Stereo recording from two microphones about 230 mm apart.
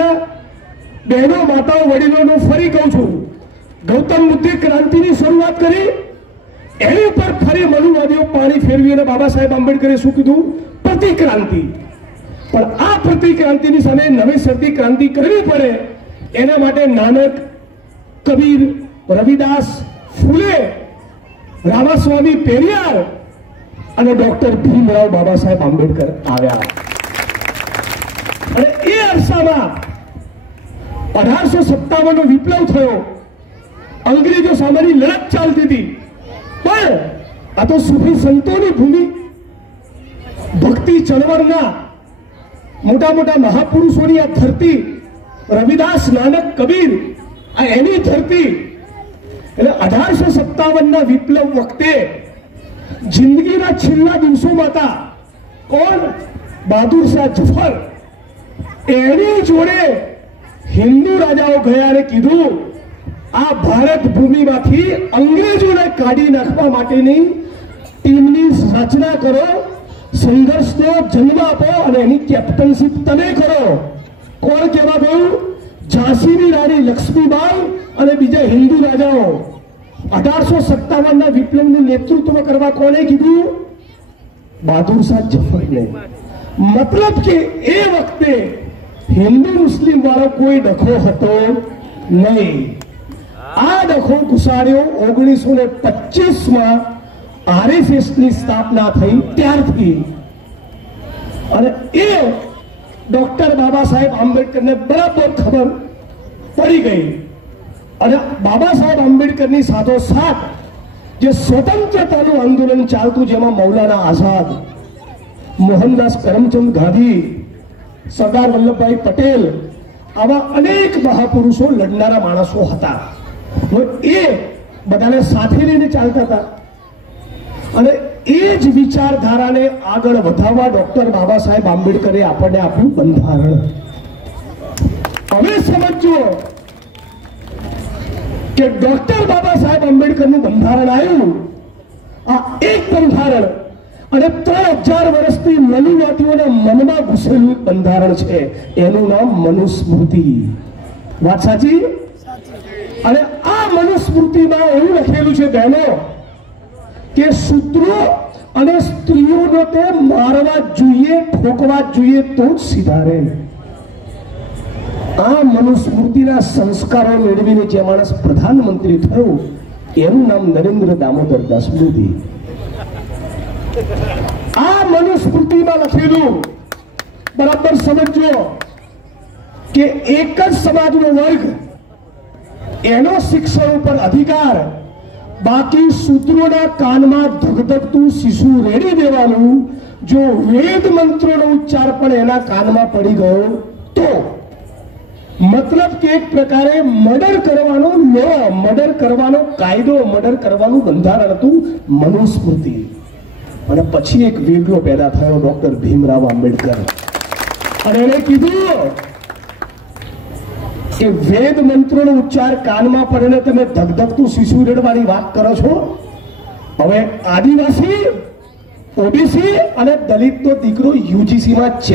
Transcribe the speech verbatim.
બહેનો માતાઓ વડીલોનો ફરી કહું છું, ગૌતમ બુદ્ધે ક્રાંતિની શરૂઆત કરી, એની ઉપર ફરી મનુવાદીઓ પાણી ફેરવી અને બાબા સાહેબ આંબેડકરે શું કીધું? પ્રતિક્રાંતિ. પણ આ પ્રતિક્રાંતિની સામે નવેસરથી ક્રાંતિ કરવી પડે, એના માટે નાનક, કબીર, રવિદાસ, ફૂલે, રામાસ્વામી પેરિયાર અને ડોક્ટર ભીમરાવ બાબા સાહેબ આંબેડકર આવ્યા. અને એ અરસામાં અઢારસો સત્તાવન નો વિપ્લવ થયો. અંગ્રેજો સામેની લડત ચાલતી હતી, પણ આ તો સૂફી સંતોની ભૂમિ, ભક્તિ ચળવળના મોટા મોટા મહાપુરુષોની આ ધરતી, રવિદાસ, નાનક, કબીર, આ એની ધરતી. એટલે અઢારસો સત્તાવન ના વિપ્લવ વખતે જિંદગીના છેલ્લા દિવસોમાં હતા કોણ? બહાદુર શાહ જફર. એની જોડે હિન્દુ રાજાઓ ગયા અને કીધું, આ ભારત ભૂમિમાંથી અંગ્રેજોને કાઢી નાખવા માટેની ટીમની રચના કરો, સંઘર્ષનો જન્મ આપો અને એની કેપ્ટનશીપ તમે કરો. કોણ કહેવા ગયું? ઝાંસીની રાણી લક્ષ્મીબાઈ અને બીજા હિન્દુ રાજાઓ. અઢારસો સત્તાવન ના વિપ્લવનું નેતૃત્વ કરવા કોને કીધું? બહાદુર શાહ જફરને. મતલબ કે એ વખતે હિન્દુ મુસ્લિમ વાળો કોઈ ડખો હતો નહીં. આ ડખો ઘુસાડ્યો ઓગણીસો ને પચીસ માં આરએસએસ ની સ્થાપના થઈ ત્યારથી. અને એ ડોક્ટર બાબા સાહેબ આંબેડકરને બરાબર ખબર પડી ગઈ. અને બાબા સાહેબ આંબેડકરની સાથોસાથ જે સ્વતંત્રતાનું આંદોલન ચાલતું, જેમાં મૌલાના આઝાદ, મોહનદાસ કરમચંદ ગાંધી, સરદાર વલ્લભભાઈ પટેલ, આવા અનેક મહાપુરુષો, લડનારા માણસો હતા. એ બધાને સાથે લઈને ચાલતા હતા. અને એ જ વિચારધારાને આગળ વધારવા ડોક્ટર બાબા સાહેબ આંબેડકરે આપણને આપ્યું બંધારણ. હવે સમજો કે ડોક્ટર બાબા સાહેબ આંબેડકરનું બંધારણ આવ્યું, આ એક બંધારણ, અને ત્રણ હજાર વર્ષથી મનુવાદીઓના મનમાં ઘૂસેલું બંધારણ છે, એનું નામ મનુસ્મૃતિ. વાત સાચી? અને આ મનુસ્મૃતિમાં એવું લખેલું છે બહેનો કે શૂદ્રો અને સ્ત્રીઓને તે મારવા જોઈએ, ઠોકવા જોઈએ તો જ સુધારે. આ મનુસ્મૃતિના સંસ્કારો મેળવીને જે માણસ પ્રધાનમંત્રી થયો, એનું નામ નરેન્દ્ર દામોદર દાસ મોદી. આ મનુસ્મૃતિમાં લખેલું બરાબર સમજો કે એક જ સમાજનો વર્ગ, એનો શિક્ષણ ઉપર અધિકાર, બાકી શૂદ્રોના કાનમાં ધગધગતું શીશુ રેડી દેવાનું, જો વેદ મંત્રોનો ઉચ્ચાર પણ એના કાનમાં પડી ગયો તો. મતલબ કે એક પ્રકારે મર્ડર કરવાનો લો, મર્ડર કરવાનો કાયદો, મર્ડર કરવાનું બંધારણ હતું મનુસ્મૃતિ. અને પછી એક વેગલો પેદા થયો, ડોક્ટર ભીમરાવ આંબેડકર. અને એને કીધું કે વેદ મંત્રોનો ઉચ્ચાર કાનમાં પડે, તમે ધગધગતું શીશુ રેડવાની વાત કરો છો. હવે આદિવાસી, ઓબીસી અને દલિતનો દીકરો યુજીસી માં છે.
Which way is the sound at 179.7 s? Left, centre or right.
Left.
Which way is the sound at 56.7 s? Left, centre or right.
Left.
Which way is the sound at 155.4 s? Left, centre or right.
Left.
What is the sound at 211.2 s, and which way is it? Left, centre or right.
A man's voice, left.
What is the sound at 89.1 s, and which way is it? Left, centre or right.
A man's voice, left.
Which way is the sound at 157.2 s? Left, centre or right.
Left.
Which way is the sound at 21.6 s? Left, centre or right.
Left.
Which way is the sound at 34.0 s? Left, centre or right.
Left.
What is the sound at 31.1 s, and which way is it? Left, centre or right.
Speech, left.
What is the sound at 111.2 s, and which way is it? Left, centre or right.
Speech, left.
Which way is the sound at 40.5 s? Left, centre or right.
Left.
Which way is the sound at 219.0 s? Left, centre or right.
Left.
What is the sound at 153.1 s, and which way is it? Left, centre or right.
A man's voice, left.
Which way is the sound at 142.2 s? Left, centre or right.
Left.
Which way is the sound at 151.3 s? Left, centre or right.
Left.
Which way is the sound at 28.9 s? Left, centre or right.
Left.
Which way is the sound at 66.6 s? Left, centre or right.
Left.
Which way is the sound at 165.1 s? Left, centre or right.
Left.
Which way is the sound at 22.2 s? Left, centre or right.
Left.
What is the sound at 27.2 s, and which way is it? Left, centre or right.
Applause, right.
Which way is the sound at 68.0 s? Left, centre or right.
Left.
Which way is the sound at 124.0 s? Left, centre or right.
Left.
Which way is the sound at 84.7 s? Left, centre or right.
Left.